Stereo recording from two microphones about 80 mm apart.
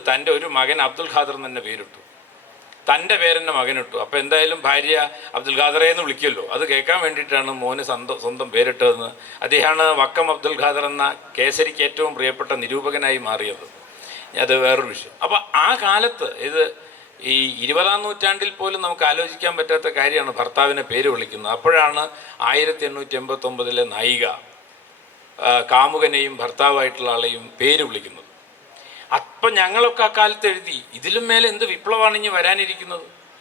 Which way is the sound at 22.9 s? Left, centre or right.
Right.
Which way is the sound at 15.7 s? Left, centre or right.
Right.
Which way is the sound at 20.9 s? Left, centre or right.
Right.